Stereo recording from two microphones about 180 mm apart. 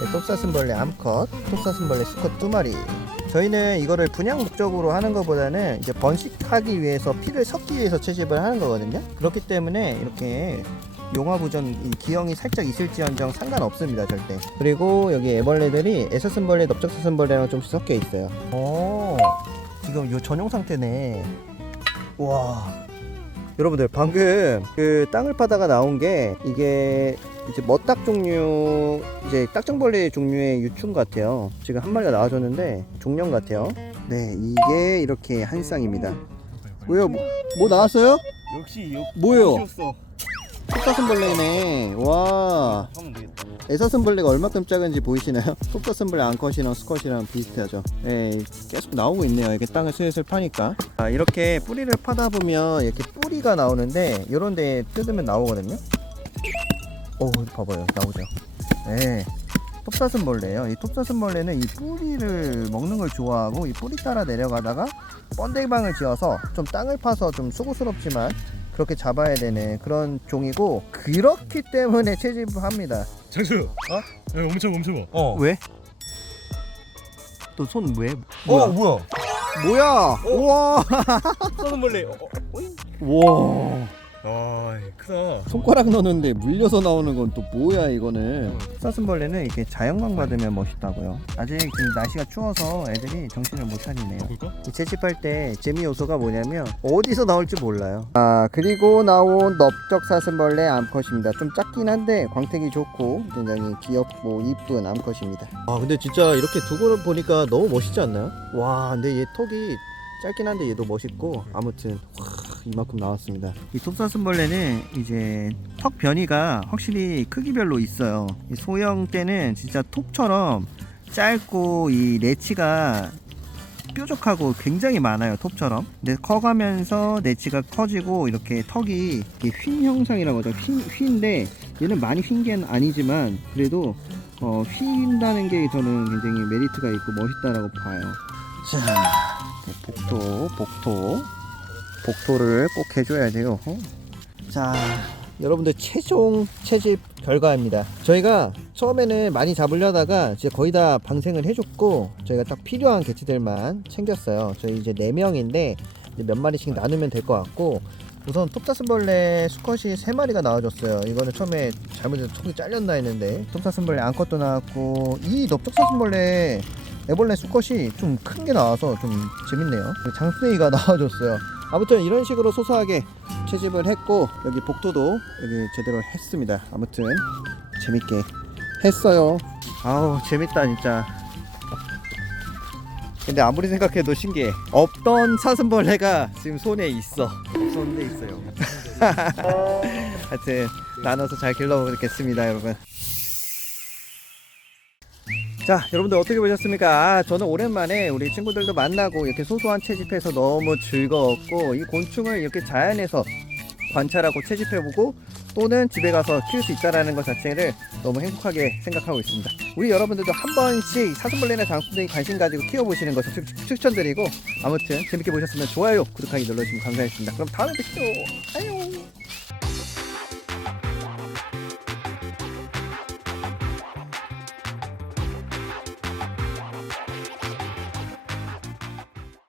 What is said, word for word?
톱사슴벌레 암컷, 톱사슴벌레 수컷 두 마리. 저희는 이거를 분양 목적으로 하는 것보다는 이제 번식하기 위해서 피를 섞기 위해서 채집을 하는 거거든요. 그렇기 때문에 이렇게 용화부전 기형이 살짝 있을지언정 상관없습니다, 절대. 그리고 여기 애벌레들이 애사슴벌레, 넓적사슴벌레랑 좀 섞여 있어요. 오, 지금 요 전용 상태네. 와, 여러분들 방금 그 땅을 파다가 나온 게 이게 이제 머딱 종류, 이제 딱정벌레 종류의 유충 같아요. 지금 한 마리가 나와줬는데 종령 같아요. 네, 이게 이렇게 한 쌍입니다. 뭐요? 뭐, 뭐 나왔어요? 역시 뭐요? 톱사슴벌레네. 와, 애사슴벌레가 얼마큼 작은지 보이시나요? 톱사슴벌레 암컷이랑 수컷이랑 비슷하죠. 네, 계속 나오고 있네요. 이렇게 땅을 슬슬 파니까. 아, 이렇게 뿌리를 파다 보면 이렇게 뿌리가 나오는데 이런 데 뜯으면 나오거든요. 오, 봐봐요, 나오죠. 네, 톱사슴벌레예요. 이 톱사슴벌레는 이 뿌리를 먹는 걸 좋아하고 이 뿌리 따라 내려가다가 번데기방을 지어서 좀 땅을 파서 좀 수고스럽지만 그렇게 잡아야 되는 그런 종이고, 그렇기 때문에 채집을 합니다. 장수! 어? 야, 멈춰 멈춰봐. 어. 왜? 너 손 왜? 뭐야? 어, 뭐야? 뭐야? 어. 우와! 톱사슴벌레. 어, 어, 우와. 아, 크다. 손가락 넣는데 물려서 나오는 건 또 뭐야 이거는. 톱사슴벌레는 이렇게 자연광 받으면 멋있다고요. 아직 지금 날씨가 추워서 애들이 정신을 못 차리네요. 이 채집할 때 재미 요소가 뭐냐면 어디서 나올지 몰라요. 아, 그리고 나온 넓적사슴벌레 암컷입니다. 좀 작긴 한데 광택이 좋고 굉장히 귀엽고 이쁜 암컷입니다. 아, 근데 진짜 이렇게 두고 보니까 너무 멋있지 않나요? 와, 근데 얘 턱이 짧긴 한데 얘도 멋있고, 아무튼 와, 이만큼 나왔습니다. 이 톱사슴벌레는 이제 턱 변이가 확실히 크기별로 있어요. 이 소형 때는 진짜 톱처럼 짧고 이 내치가 뾰족하고 굉장히 많아요, 톱처럼. 근데 커가면서 내치가 커지고 이렇게 턱이 휜 형상이라고 하죠. 휜, 휜데 얘는 많이 휜 게 아니지만 그래도 어, 휜다는 게 저는 굉장히 메리트가 있고 멋있다라고 봐요. 자, 복토, 복토, 복토를 꼭 해줘야 돼요. 어? 자, 여러분들 최종 채집 결과입니다. 저희가 처음에는 많이 잡으려다가 이제 거의 다 방생을 해줬고, 저희가 딱 필요한 개체들만 챙겼어요. 저희 이제 네 명인데 이제 몇 마리씩 나누면 될 것 같고, 우선 톱사슴벌레 수컷이 세 마리가 나와줬어요. 이거는 처음에 잘못해서 턱이 잘렸나 했는데 톱사슴벌레 암컷도 나왔고, 이 넓적사슴벌레 애벌레 수컷이 좀 큰 게 나와서 좀 재밌네요. 장수댕이가 나와줬어요. 아무튼 이런 식으로 소소하게 채집을 했고, 여기 복토도 여기 제대로 했습니다. 아무튼 재밌게 했어요. 아우, 재밌다 진짜. 근데 아무리 생각해도 신기해. 없던 사슴벌레가 지금 손에 있어. 손에 있어요. 하여튼 나눠서 잘 길러보겠습니다, 여러분. 자, 여러분들 어떻게 보셨습니까? 아, 저는 오랜만에 우리 친구들도 만나고 이렇게 소소한 채집해서 너무 즐거웠고, 이 곤충을 이렇게 자연에서 관찰하고 채집해보고 또는 집에 가서 키울 수 있다는 것 자체를 너무 행복하게 생각하고 있습니다. 우리 여러분들도 한 번씩 사슴벌레나 장수댕이 관심 가지고 키워보시는 것을 추천드리고, 아무튼 재밌게 보셨으면 좋아요, 구독하기 눌러주시면 감사하겠습니다. 그럼 다음에 뵙죠. 안녕.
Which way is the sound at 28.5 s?
10° left (ahead or behind).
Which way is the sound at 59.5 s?
90° right.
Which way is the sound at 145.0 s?
30° right (ahead or behind).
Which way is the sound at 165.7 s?
5° left (ahead or behind).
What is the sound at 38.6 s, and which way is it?
Speech, 35° right (ahead or behind).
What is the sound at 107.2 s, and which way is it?
Speech, 20° right (ahead or behind).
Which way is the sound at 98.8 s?
Centre (ahead or behind).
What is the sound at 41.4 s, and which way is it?
Speech, 25° left (ahead or behind).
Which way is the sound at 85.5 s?
30° right (ahead or behind).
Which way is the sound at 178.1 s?
35° right (ahead or behind).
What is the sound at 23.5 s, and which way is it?
Speech, 15° right (ahead or behind).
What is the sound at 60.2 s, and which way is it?
Speech, 15° left (ahead or behind).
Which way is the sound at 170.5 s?
20° right (ahead or behind).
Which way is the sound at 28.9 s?
15° right (ahead or behind).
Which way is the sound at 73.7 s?
Centre (ahead or behind).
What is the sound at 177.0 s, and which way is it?
Speech, centre (ahead or behind).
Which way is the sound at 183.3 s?
5° left (ahead or behind).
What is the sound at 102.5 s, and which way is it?
Speech, 25° right (ahead or behind).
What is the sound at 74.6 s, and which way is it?
Speech, 65° right (ahead or behind).